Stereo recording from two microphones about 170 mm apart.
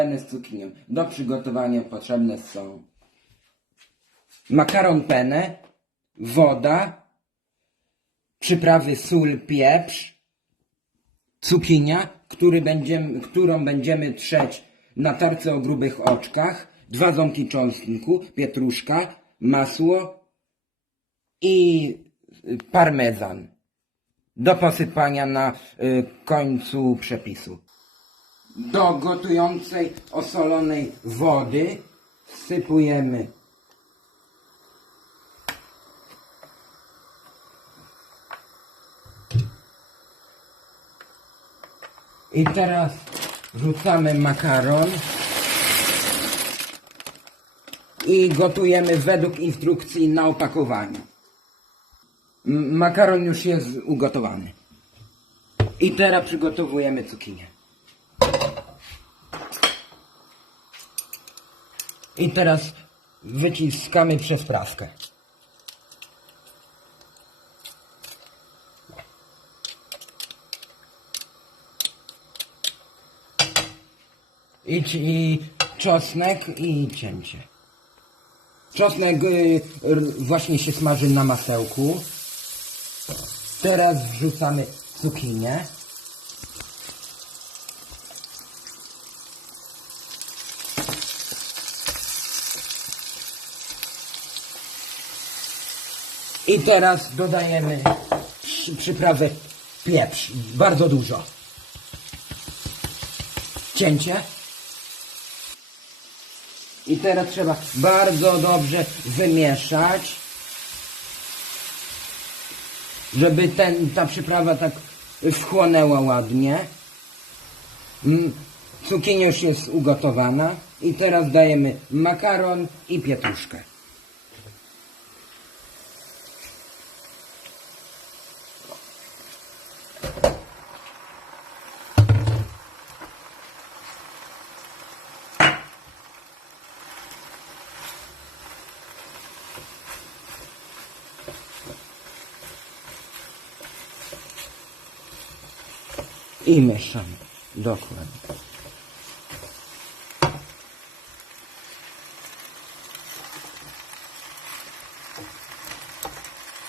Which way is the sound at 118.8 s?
40° right (ahead or behind).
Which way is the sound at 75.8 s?
50° right (ahead or behind).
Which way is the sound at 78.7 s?
40° right (ahead or behind).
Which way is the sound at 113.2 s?
35° right (ahead or behind).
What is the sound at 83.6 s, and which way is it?
Speech, 30° right (ahead or behind).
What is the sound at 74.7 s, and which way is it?
Speech, 30° right (ahead or behind).